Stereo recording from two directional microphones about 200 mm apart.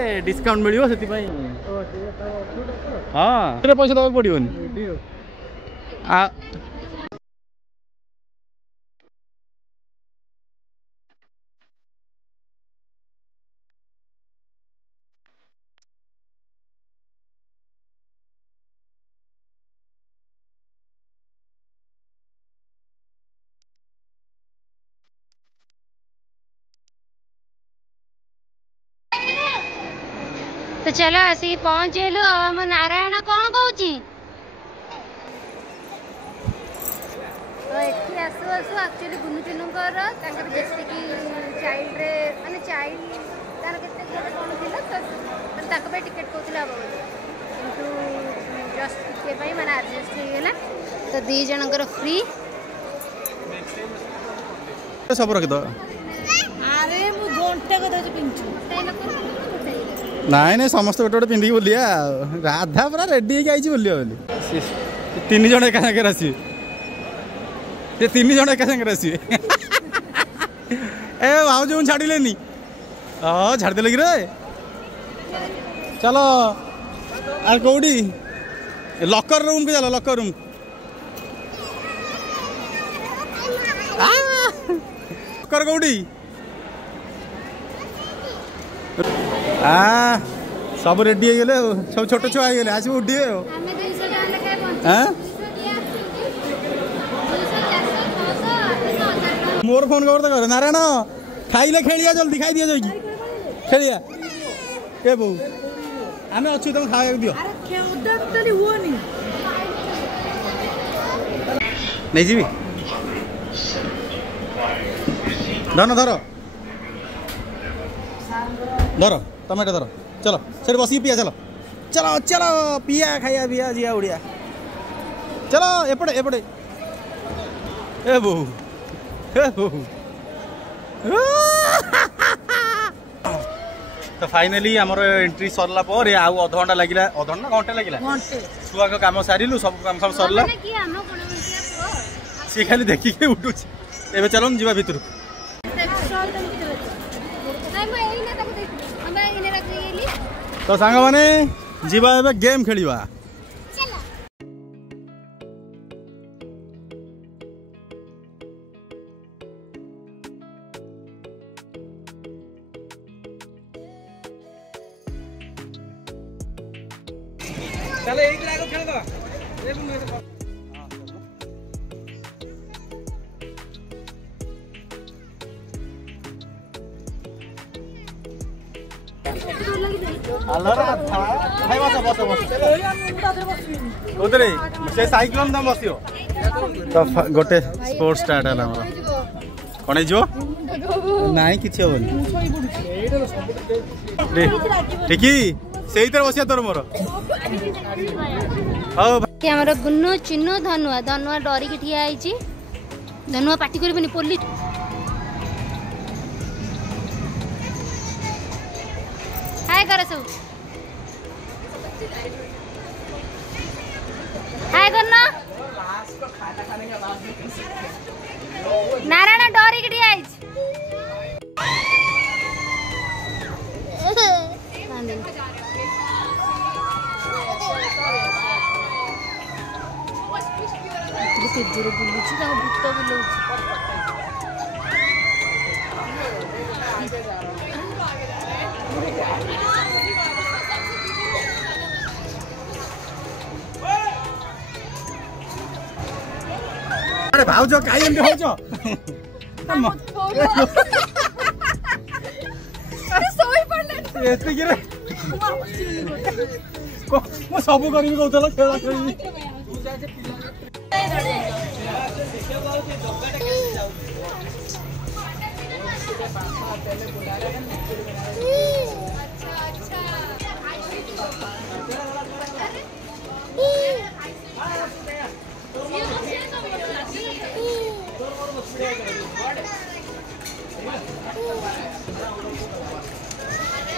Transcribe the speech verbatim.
discount मिलियो सेति पई हां तेरे पैसा दबा पड़ियोनी आ तो चलो असी पहुँचेलु हम नारायण कौन कहूँ एठी आसु आसु एक्चुअली गुनुचुनुकर तांकर जैसे कि चाइल्ड रे माने चाइल्ड तार केते केते कोन थिला तो माने ताक पे टिकट कोथिला हो किंतु जस्ट के पई माने एडजस्ट हो गेला तो दी जनकर फ्री सब रख दो अरे मु घंटे को दज पिंचू नाई नहीं समस्त गोटे गोटे पिंधिक बोलिया राधा पूरा रेडी होगी बोलिया बोली तीन जन एका सागर आसवे तीन जन एका सागर आसवे ए भाज छाड़िले हाँ छाड़देले कि रे चलो आर कौटी लकर रूम को चलो लकर रूम लकर कौटी हाँ सब रेडी हो गले सब छोट छुआ हो गले आज उठी मोर फोन कर नारायण खाइले खेलिया जल्दी खाई दिया जाएगी खेलिया ए बो आम अच्छु तुम खाया दियो नहीं जी धन धर धर टमाटो धर चलो सर बस पिया चलो चलो चलो पिया खाया पिया जिया उड़िया चलो एपटे एपटे ए बहु ए बहु तो फाइनली आमर एंट्री सरला पर आउ अध घंटा लगिला अध घंटा घंटे लगिला छुआ को काम सारिलु सब काम सब सरला सी खाली देखि के उठु एबे चलो जीवा भीतर तो सांग माने जीवा एबे गेम खेलिबा चलो एक लाग खेल दो ए हेलो राधा भाई बस बस बस उधर से साइक्लोन दम बसियो तो गोटे स्पोर्ट्स स्टार्ट हला हमर कोने जो नाही किछ होनी ठीक ही सेही तर बसिया तोर मोर हां हमर गुन्नु चिन्नु धनुआ धनुआ डरी के ठिया आइची धनुआ पार्टी करबनी पुलिस हाय कर सब हाय करना नारायण डरी के ठिया आइची दूर बुलुची भूत बुलूची अरे भाउजो काई एंड होजो अरे सोई पड़ले एते गिरे को मो सब करबी कहतला खेला खेली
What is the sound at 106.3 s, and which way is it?
A man's voice, 50° left (ahead or behind).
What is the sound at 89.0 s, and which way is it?
Speech, 20° right (ahead or behind).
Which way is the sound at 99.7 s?
45° left (ahead or behind).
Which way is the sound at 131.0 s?
5° left (ahead or behind).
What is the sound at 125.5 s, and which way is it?
Speech, 5° left (ahead or behind).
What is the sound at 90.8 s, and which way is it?
Speech, 25° left (ahead or behind).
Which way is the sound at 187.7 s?
Centre (ahead or behind).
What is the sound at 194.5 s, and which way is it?
Speech, 25° right (ahead or behind).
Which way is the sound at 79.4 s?
10° left (ahead or behind).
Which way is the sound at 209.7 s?
5° left (ahead or behind).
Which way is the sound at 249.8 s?
Centre (ahead or behind).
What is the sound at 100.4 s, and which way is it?
Speech, 20° left (ahead or behind).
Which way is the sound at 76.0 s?
25° right (ahead or behind).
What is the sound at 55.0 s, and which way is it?
Speech, 15° right (ahead or behind).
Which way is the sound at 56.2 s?
45° right (ahead or behind).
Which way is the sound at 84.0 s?
25° right (ahead or behind).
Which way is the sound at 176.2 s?
Centre (ahead or behind).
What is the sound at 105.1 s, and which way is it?
A man's voice, 45° left (ahead or behind).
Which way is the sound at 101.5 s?
35° left (ahead or behind).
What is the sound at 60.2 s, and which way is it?
Speech, 25° right (ahead or behind).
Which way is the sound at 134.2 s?
5° left (ahead or behind).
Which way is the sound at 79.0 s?
Centre (ahead or behind).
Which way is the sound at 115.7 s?
20° left (ahead or behind).